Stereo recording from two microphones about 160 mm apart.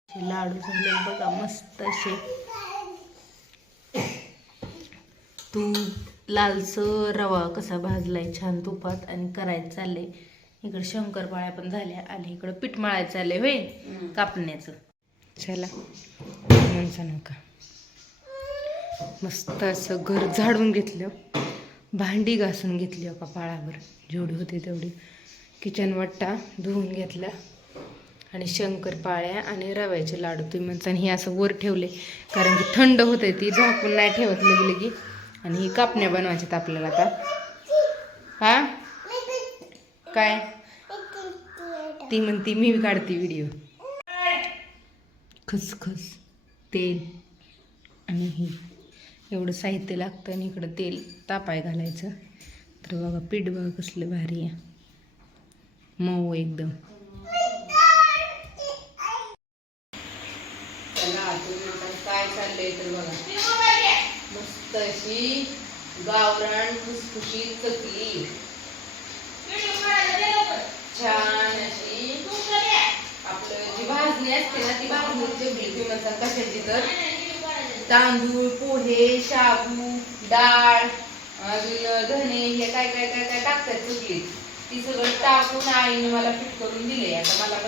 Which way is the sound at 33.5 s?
Centre (ahead or behind).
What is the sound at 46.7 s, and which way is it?
Speech, 15° left (ahead or behind).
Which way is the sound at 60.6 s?
Centre (ahead or behind).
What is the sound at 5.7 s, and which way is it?
Speech, 20° left (ahead or behind).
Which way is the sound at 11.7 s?
Centre (ahead or behind).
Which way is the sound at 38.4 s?
5° left (ahead or behind).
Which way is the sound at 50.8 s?
5° left (ahead or behind).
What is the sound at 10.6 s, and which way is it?
A woman's voice, 15° left (ahead or behind).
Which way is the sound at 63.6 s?
Centre (ahead or behind).